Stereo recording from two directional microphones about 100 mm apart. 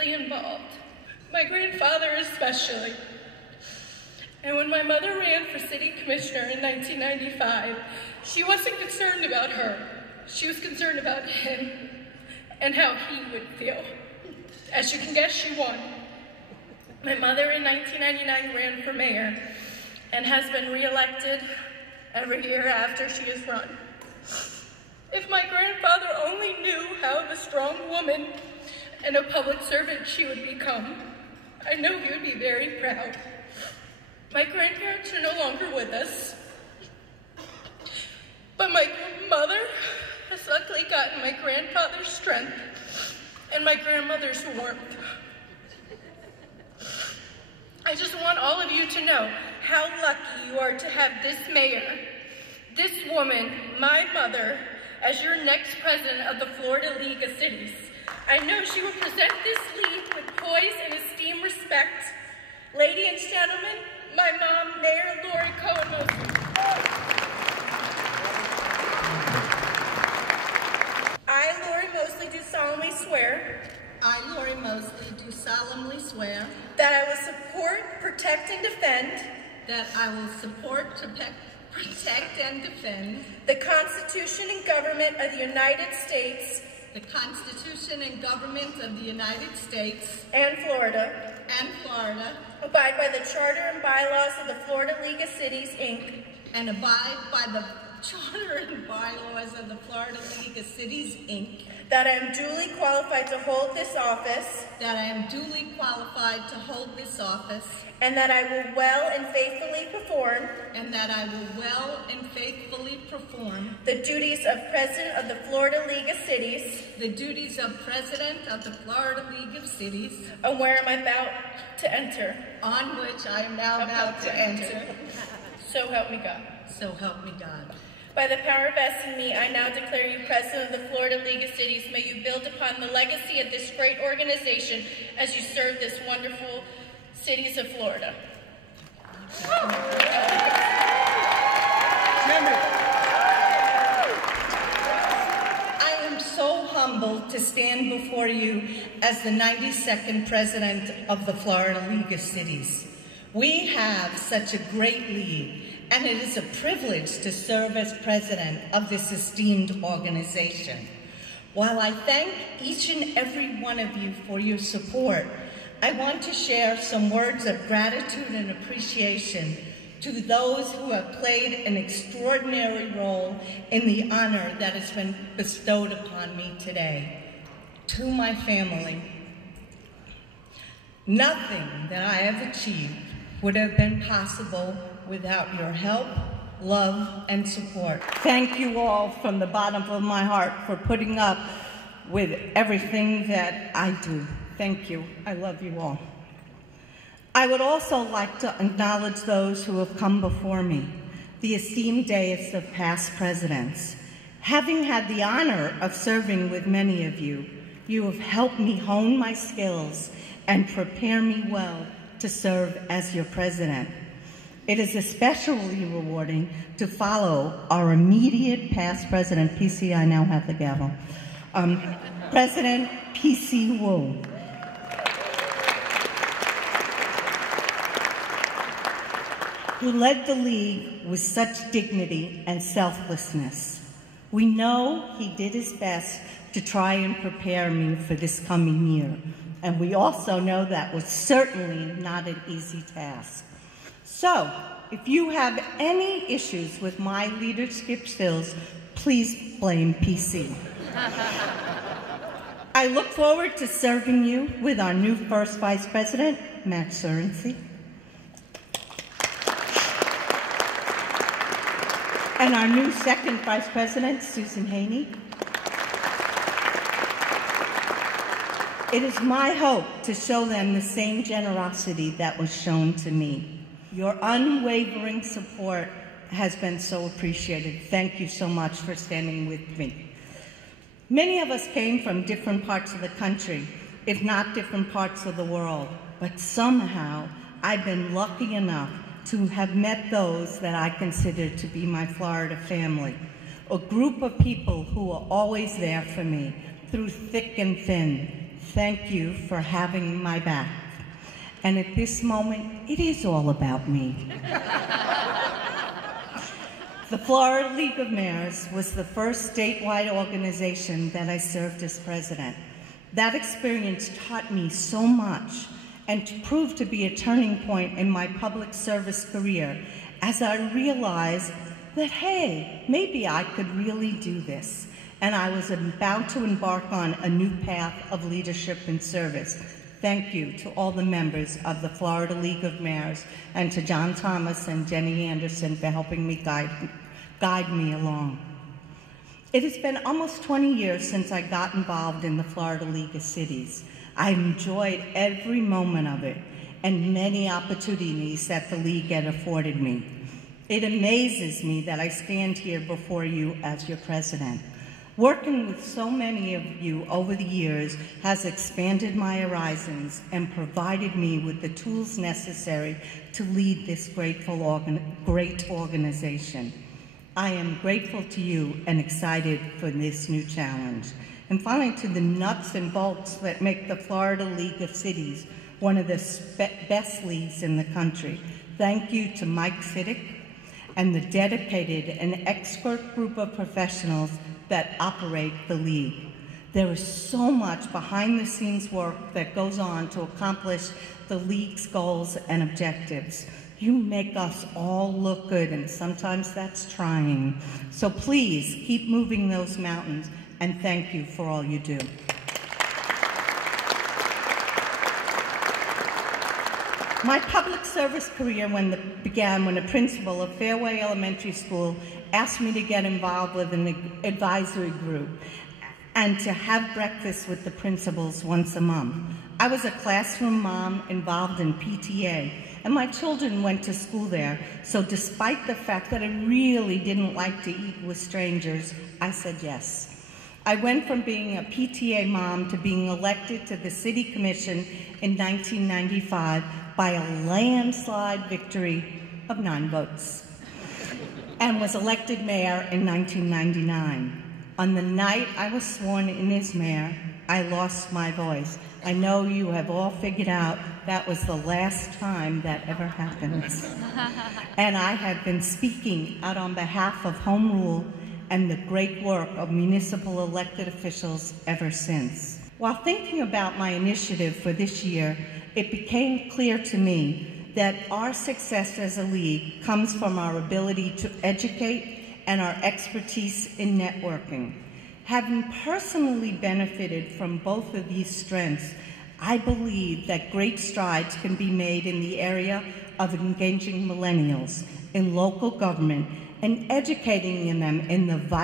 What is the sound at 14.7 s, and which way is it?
A woman's voice, 60° right (ahead or behind).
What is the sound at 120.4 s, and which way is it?
A woman's voice, 55° right (ahead or behind).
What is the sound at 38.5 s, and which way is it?
A woman's voice, 50° right (ahead or behind).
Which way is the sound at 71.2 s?
60° right (ahead or behind).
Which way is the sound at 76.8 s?
60° right (ahead or behind).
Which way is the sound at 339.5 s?
20° right (ahead or behind).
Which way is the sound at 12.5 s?
60° right (ahead or behind).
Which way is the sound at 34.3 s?
55° right (ahead or behind).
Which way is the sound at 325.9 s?
20° right (ahead or behind).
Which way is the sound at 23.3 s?
45° right (ahead or behind).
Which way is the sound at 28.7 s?
60° right (ahead or behind).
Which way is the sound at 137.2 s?
55° right (ahead or behind).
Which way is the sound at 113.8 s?
60° right (ahead or behind).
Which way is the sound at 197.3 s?
20° right (ahead or behind).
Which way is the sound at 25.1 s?
45° right (ahead or behind).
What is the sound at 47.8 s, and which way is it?
A man's voice, 50° right (ahead or behind).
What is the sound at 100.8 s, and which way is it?
A woman's voice, 60° right (ahead or behind).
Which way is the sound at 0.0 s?
55° right (ahead or behind).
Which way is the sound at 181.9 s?
60° right (ahead or behind).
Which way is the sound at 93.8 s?
60° right (ahead or behind).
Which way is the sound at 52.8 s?
45° right (ahead or behind).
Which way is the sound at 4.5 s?
60° right (ahead or behind).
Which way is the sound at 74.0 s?
65° right (ahead or behind).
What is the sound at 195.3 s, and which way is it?
A woman's voice, 20° right (ahead or behind).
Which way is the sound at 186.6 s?
60° right (ahead or behind).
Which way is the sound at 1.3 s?
60° right (ahead or behind).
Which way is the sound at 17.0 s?
60° right (ahead or behind).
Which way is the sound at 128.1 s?
55° right (ahead or behind).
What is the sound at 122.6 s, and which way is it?
A woman's voice, 60° right (ahead or behind).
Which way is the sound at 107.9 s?
60° right (ahead or behind).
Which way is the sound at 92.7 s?
60° right (ahead or behind).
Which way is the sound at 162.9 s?
50° right (ahead or behind).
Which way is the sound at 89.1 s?
60° right (ahead or behind).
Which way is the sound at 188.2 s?
20° right (ahead or behind).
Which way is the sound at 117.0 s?
55° right (ahead or behind).